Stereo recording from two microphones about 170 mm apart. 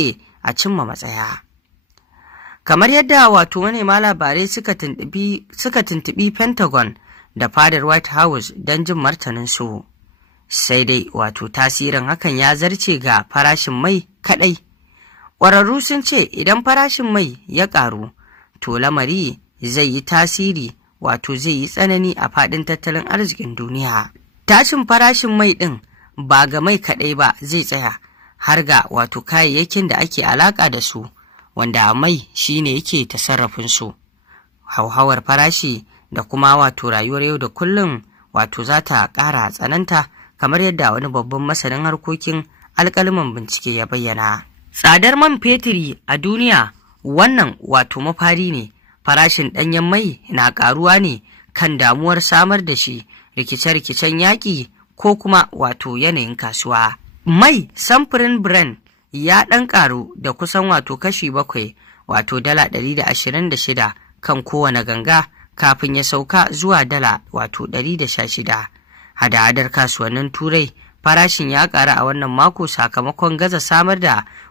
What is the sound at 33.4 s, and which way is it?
Speech, 40° right (ahead or behind).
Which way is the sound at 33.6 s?
25° right (ahead or behind).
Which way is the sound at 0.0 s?
20° right (ahead or behind).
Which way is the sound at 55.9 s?
20° right (ahead or behind).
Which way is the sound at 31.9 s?
25° right (ahead or behind).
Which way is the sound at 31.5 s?
35° right (ahead or behind).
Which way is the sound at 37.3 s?
20° right (ahead or behind).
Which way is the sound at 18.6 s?
15° right (ahead or behind).